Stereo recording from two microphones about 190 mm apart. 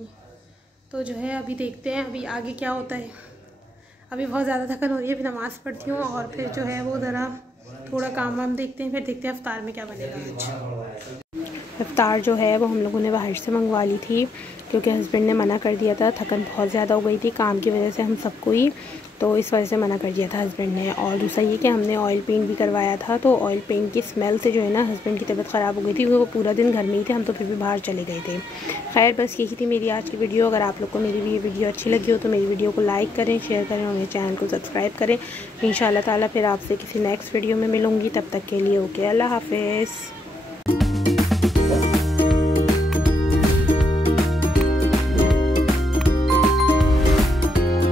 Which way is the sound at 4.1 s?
5° right (ahead or behind).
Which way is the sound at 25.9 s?
10° left (ahead or behind).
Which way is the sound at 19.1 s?
10° left (ahead or behind).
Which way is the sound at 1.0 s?
5° right (ahead or behind).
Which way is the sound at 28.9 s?
15° left (ahead or behind).